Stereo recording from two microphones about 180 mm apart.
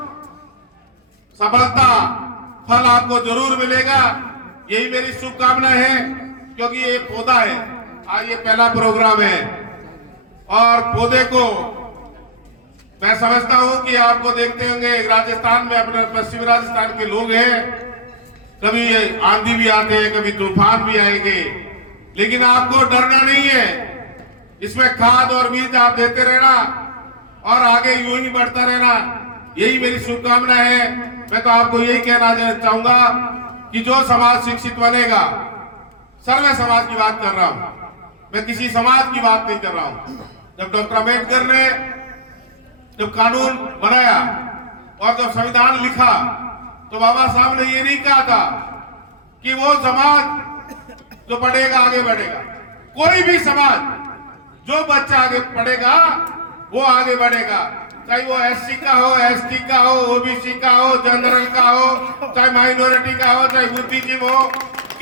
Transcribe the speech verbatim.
सफलता फल आपको जरूर मिलेगा, यही मेरी शुभकामना है। क्योंकि ये पौधा है, आज ये पहला प्रोग्राम है और पौधे को मैं समझता हूं कि आपको देखते होंगे राजस्थान में, अपने पश्चिमी राजस्थान के लोग हैं, कभी आंधी भी आते हैं, कभी तूफान भी आएंगे, लेकिन आपको डरना नहीं है। इसमें खाद और बीज आप देते रहना और आगे यूं ही बढ़ता रहना, यही मेरी शुभकामना है। मैं तो आपको यही कहना चाहूंगा कि जो समाज शिक्षित बनेगा, सर्वे समाज की बात कर रहा हूं, मैं किसी समाज की बात नहीं कर रहा हूं। जब डॉक्टर अम्बेडकर ने जब कानून बनाया और जब संविधान लिखा तो बाबा साहब ने ये नहीं कहा था कि वो समाज जो पढ़ेगा आगे बढ़ेगा। कोई भी समाज, जो बच्चा आगे पढ़ेगा वो आगे बढ़ेगा, चाहे वो एससी का हो, एसटी का हो, ओबीसी का हो, जनरल का हो, चाहे माइनॉरिटी का हो, चाहे बुद्धिजीवी हो,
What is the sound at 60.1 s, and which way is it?
A man's voice, 35° right (ahead or behind).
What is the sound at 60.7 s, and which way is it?
Speech, 50° right (ahead or behind).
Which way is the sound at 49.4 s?
40° right (ahead or behind).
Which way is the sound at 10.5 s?
35° right (ahead or behind).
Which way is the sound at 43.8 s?
35° right (ahead or behind).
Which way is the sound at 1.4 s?
35° right (ahead or behind).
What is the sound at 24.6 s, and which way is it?
A man's voice, 35° right (ahead or behind).